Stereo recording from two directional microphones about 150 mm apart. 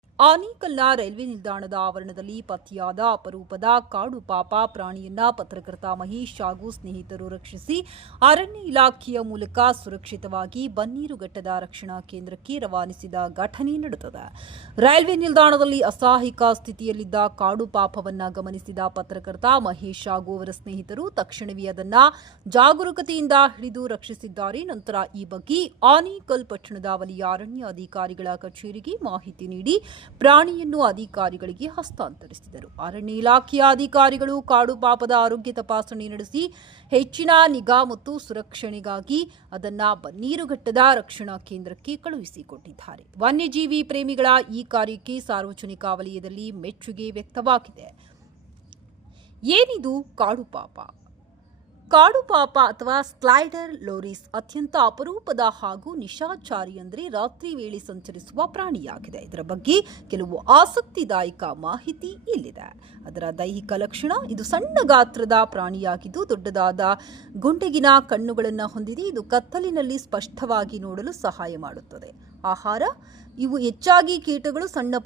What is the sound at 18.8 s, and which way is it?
A woman's voice, 30° right (ahead or behind).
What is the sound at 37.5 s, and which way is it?
A woman's voice, 30° right (ahead or behind).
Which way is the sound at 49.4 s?
35° right (ahead or behind).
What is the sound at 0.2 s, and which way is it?
A woman's voice, 40° right (ahead or behind).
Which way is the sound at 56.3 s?
30° right (ahead or behind).